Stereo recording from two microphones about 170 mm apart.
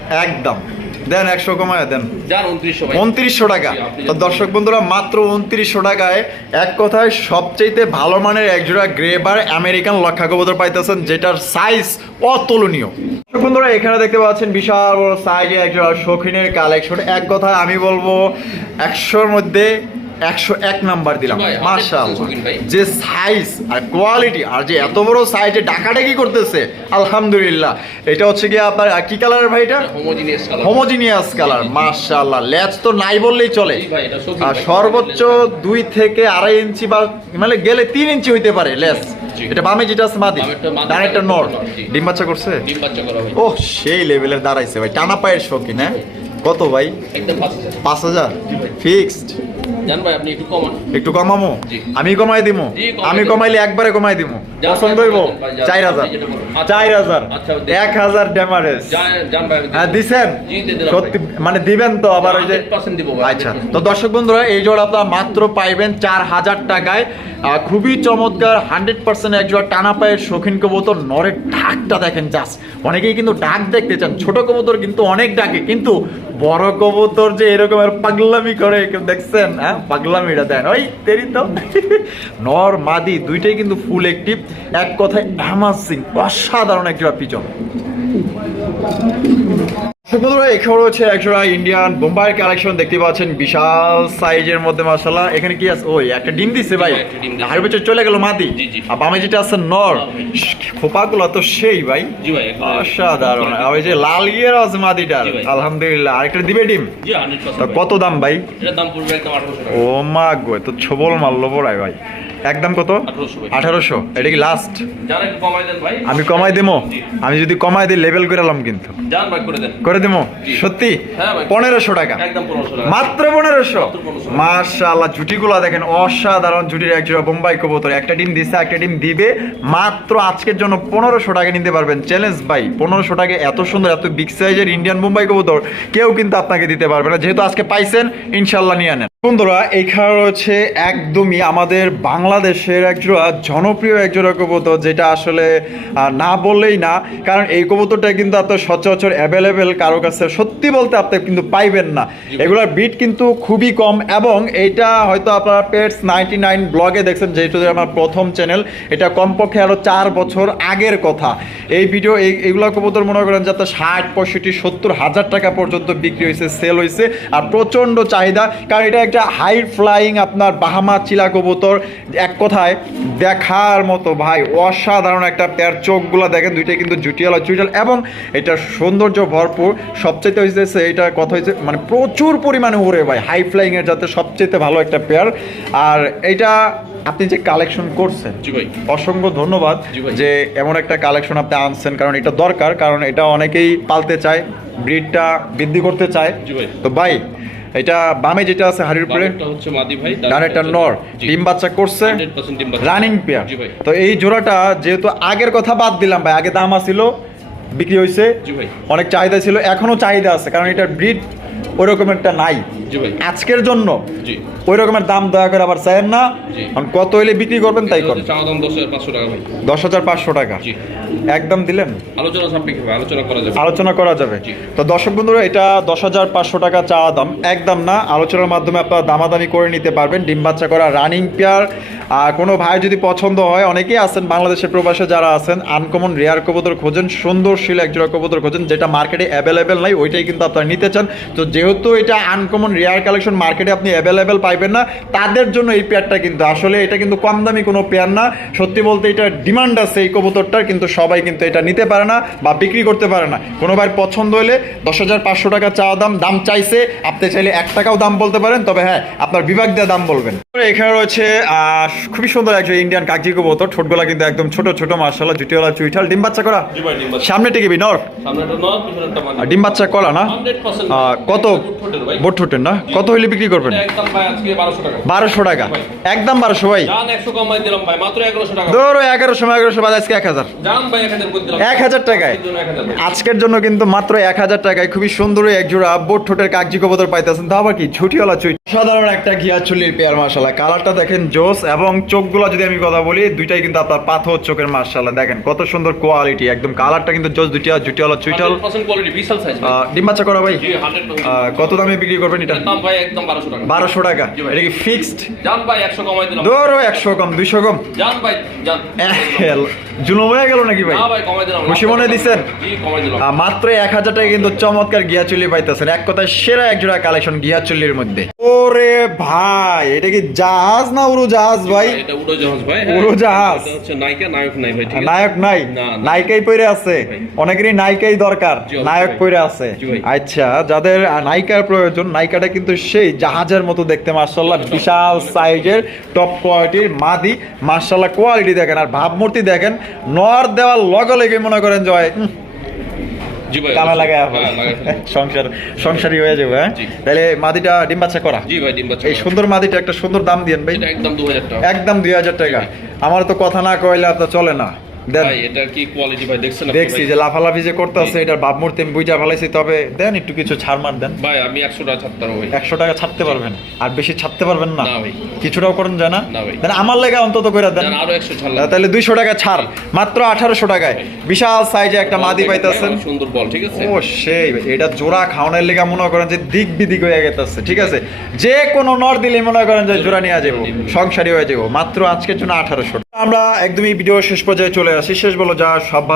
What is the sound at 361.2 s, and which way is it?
A man's voice, 50° right (ahead or behind).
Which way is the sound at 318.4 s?
10° left (ahead or behind).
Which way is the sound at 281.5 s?
15° right (ahead or behind).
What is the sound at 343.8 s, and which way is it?
A man's voice, 15° right (ahead or behind).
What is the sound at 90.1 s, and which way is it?
A man's voice, 20° left (ahead or behind).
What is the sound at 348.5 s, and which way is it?
Speech, 70° right (ahead or behind).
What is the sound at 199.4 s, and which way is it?
Speech, 80° right.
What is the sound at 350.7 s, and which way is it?
A man's voice, 60° right (ahead or behind).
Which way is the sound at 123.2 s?
10° right (ahead or behind).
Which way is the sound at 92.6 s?
25° left (ahead or behind).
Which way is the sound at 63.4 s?
5° left (ahead or behind).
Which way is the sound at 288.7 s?
35° left (ahead or behind).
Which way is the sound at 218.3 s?
85° right.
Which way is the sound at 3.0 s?
Centre (ahead or behind).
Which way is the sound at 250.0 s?
10° left (ahead or behind).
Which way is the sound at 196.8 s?
5° right (ahead or behind).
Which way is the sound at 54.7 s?
10° right (ahead or behind).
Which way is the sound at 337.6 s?
5° right (ahead or behind).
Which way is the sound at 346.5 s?
5° left (ahead or behind).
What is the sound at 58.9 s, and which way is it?
A man's voice, 75° right (ahead or behind).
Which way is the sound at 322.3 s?
90° right.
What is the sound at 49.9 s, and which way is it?
A man's voice, 40° right (ahead or behind).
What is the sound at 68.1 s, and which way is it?
A man's voice, centre (ahead or behind).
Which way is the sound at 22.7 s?
5° left (ahead or behind).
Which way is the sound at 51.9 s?
Centre (ahead or behind).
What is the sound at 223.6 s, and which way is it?
A man's voice, 10° right (ahead or behind).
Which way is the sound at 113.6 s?
5° right (ahead or behind).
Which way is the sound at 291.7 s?
5° left (ahead or behind).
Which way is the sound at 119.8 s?
5° right (ahead or behind).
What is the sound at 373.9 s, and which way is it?
A man's voice, 5° left (ahead or behind).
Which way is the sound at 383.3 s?
15° left (ahead or behind).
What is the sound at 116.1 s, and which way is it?
A man's voice, 20° right (ahead or behind).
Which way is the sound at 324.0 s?
85° right.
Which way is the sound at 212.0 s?
15° right (ahead or behind).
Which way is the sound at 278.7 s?
10° right (ahead or behind).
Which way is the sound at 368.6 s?
5° left (ahead or behind).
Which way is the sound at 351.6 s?
5° left (ahead or behind).